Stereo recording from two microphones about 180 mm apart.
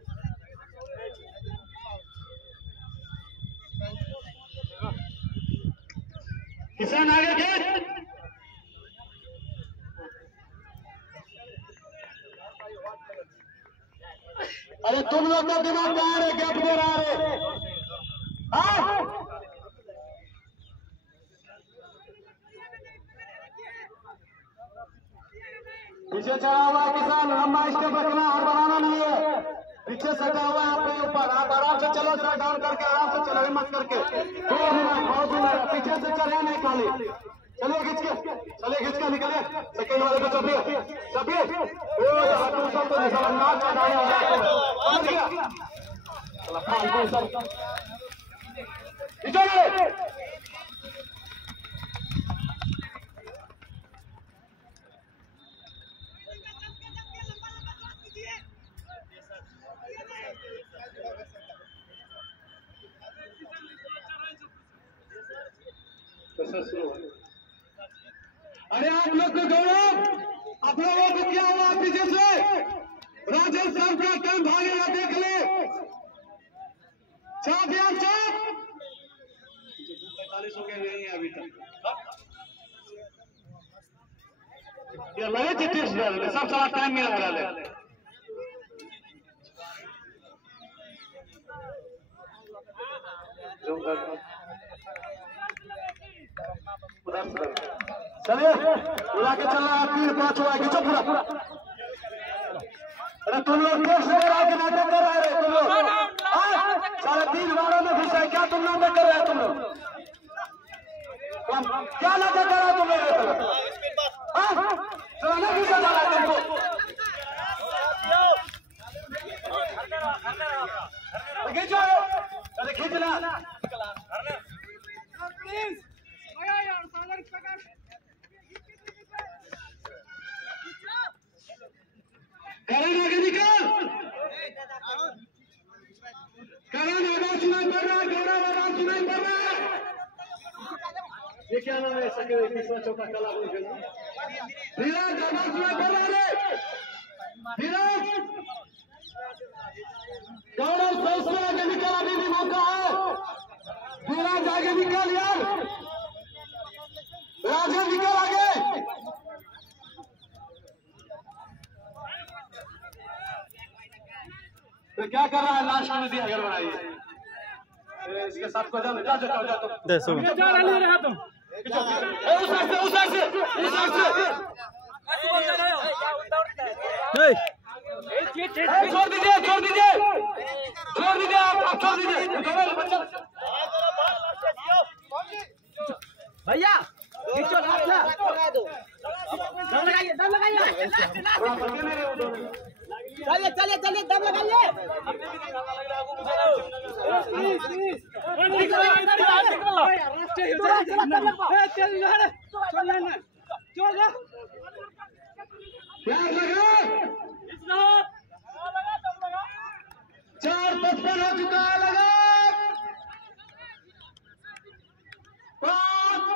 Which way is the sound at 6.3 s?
55° left (ahead or behind).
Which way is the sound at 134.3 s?
40° left (ahead or behind).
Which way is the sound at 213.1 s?
70° right (ahead or behind).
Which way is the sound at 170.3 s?
70° right (ahead or behind).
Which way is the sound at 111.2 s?
15° right (ahead or behind).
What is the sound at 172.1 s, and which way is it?
Speech, 5° right (ahead or behind).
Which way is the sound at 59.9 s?
40° left (ahead or behind).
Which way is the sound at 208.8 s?
10° right (ahead or behind).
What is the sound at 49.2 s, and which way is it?
Speech, 10° right (ahead or behind).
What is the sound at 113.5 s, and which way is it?
Chatter, 40° right (ahead or behind).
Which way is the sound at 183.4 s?
45° right (ahead or behind).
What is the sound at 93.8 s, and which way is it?
A man's voice, 30° right (ahead or behind).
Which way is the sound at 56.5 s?
55° left (ahead or behind).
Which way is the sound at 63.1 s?
55° left (ahead or behind).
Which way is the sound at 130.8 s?
60° left (ahead or behind).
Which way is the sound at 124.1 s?
15° right (ahead or behind).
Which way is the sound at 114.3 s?
10° right (ahead or behind).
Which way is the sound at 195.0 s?
10° right (ahead or behind).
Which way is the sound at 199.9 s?
55° left (ahead or behind).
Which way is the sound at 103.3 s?
15° right (ahead or behind).